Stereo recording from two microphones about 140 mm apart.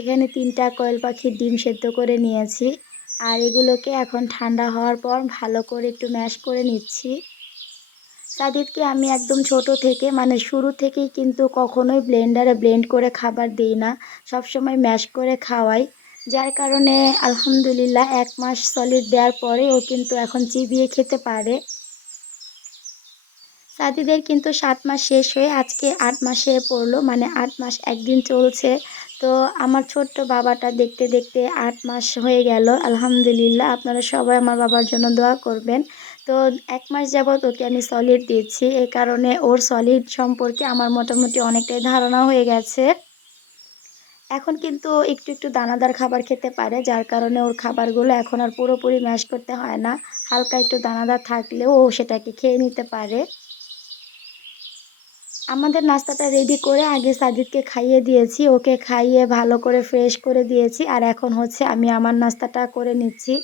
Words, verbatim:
এখানে তিনটা কোয়েল পাখির ডিম সেদ্ধ করে নিয়েছি আর এগুলোকে এখন ঠান্ডা হওয়ার পর ভালো করে একটু ম্যাশ করে নিচ্ছি। সাদিদকে আমি একদম ছোট থেকে মানে শুরু থেকেই কিন্তু কখনোই ব্লেন্ডারে ব্লেন্ড করে খাবার দিই না, সবসময় ম্যাশ করে খাওয়াই। যার কারণে আলহামদুলিল্লাহ এক মাস সলিড দেওয়ার পরে ও কিন্তু এখন চিবিয়ে খেতে পারে। সাদিদের কিন্তু সাত মাস শেষ হয়ে আজকে আট মাসে পড়লো, মানে আট মাস একদিন চলছে। তো আমার ছোট্ট বাবাটা দেখতে দেখতে আট মাস হয়ে গেল আলহামদুলিল্লাহ। আপনারা সবাই আমার বাবার জন্য দোয়া করবেন। তো এক মাস যাবত ওকে আমি সলিড দিচ্ছি, এই কারণে ওর সলিড সম্পর্কে আমার মোটামুটি অনেকটাই ধারণা হয়ে গেছে। এখন কিন্তু একটু একটু দানাদার খাবার খেতে পারে, যার কারণে ওর খাবারগুলো এখন আর পুরোপুরি ম্যাশ করতে হয় না, হালকা একটু দানাদার থাকলেও ও সেটাকে খেয়ে নিতে পারে। আমাদের নাস্তাটা রেডি করে আগে সাজিদকে খাইয়ে দিয়েছি, ওকে খাইয়ে ভালো করে ফ্রেশ করে দিয়েছি আর এখন হচ্ছে আমি আমার নাস্তাটা করে নিচ্ছি।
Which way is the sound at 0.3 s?
35° left (ahead or behind).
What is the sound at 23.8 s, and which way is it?
Speech, 50° left (ahead or behind).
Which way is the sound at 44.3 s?
50° left (ahead or behind).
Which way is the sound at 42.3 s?
50° left (ahead or behind).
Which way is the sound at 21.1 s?
40° left (ahead or behind).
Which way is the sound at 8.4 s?
40° left (ahead or behind).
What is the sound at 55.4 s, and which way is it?
Speech, 45° left (ahead or behind).